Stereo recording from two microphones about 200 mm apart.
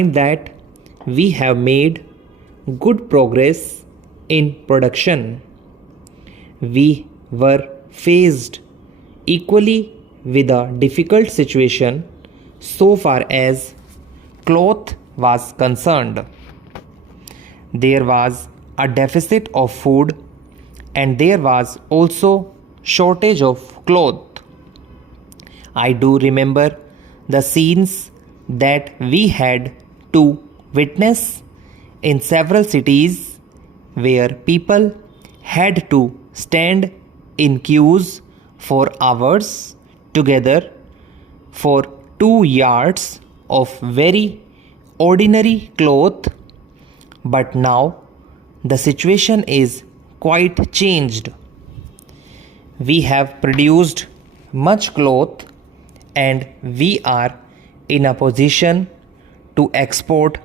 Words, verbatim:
that we have made good progress in production. We were faced equally with a difficult situation so far as cloth was concerned. There was a deficit of food and there was also shortage of cloth. I do remember the scenes that we had to witness in several cities where people had to stand in queues for hours together for two yards of very ordinary cloth. But now the situation is quite changed. We have produced much cloth and we are in a position to export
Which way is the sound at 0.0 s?
35° right (ahead or behind).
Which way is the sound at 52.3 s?
35° right (ahead or behind).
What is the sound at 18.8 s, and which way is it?
Speech, 40° right (ahead or behind).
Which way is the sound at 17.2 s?
40° right (ahead or behind).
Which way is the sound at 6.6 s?
35° right (ahead or behind).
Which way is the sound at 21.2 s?
35° right (ahead or behind).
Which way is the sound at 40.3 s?
40° right (ahead or behind).